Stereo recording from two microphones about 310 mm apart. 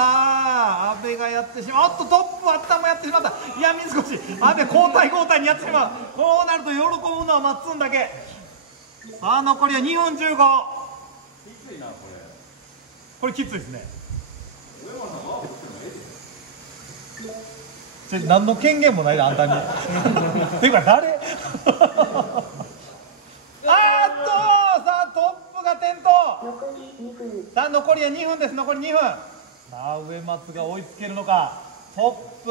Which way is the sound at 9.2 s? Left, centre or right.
Right.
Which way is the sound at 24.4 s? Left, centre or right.
Centre.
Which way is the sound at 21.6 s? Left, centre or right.
Centre.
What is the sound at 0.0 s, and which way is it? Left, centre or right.
A man's voice, right.